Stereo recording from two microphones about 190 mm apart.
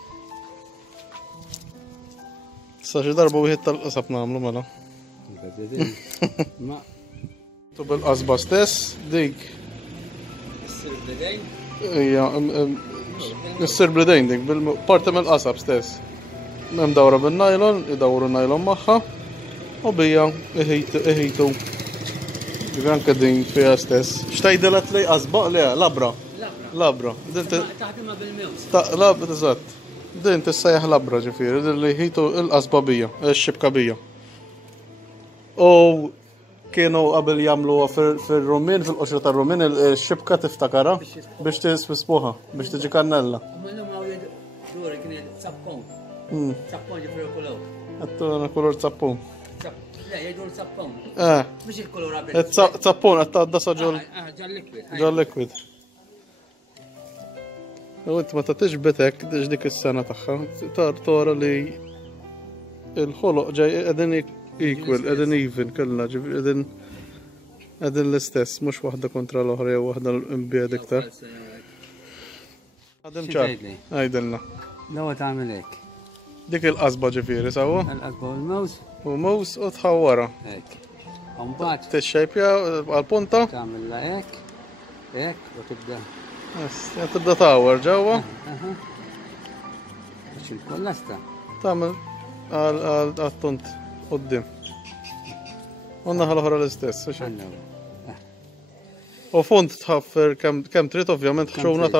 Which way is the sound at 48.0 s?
10° right (ahead or behind).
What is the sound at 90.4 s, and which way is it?
Speech, 15° left (ahead or behind).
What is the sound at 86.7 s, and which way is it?
Speech, 5° left (ahead or behind).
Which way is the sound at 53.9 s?
55° right (ahead or behind).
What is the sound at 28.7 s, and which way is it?
A man's voice, 5° right (ahead or behind).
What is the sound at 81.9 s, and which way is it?
Speech, centre (ahead or behind).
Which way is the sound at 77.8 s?
20° left (ahead or behind).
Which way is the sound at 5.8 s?
Centre (ahead or behind).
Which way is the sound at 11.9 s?
5° left (ahead or behind).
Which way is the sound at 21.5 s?
55° right (ahead or behind).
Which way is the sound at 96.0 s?
Centre (ahead or behind).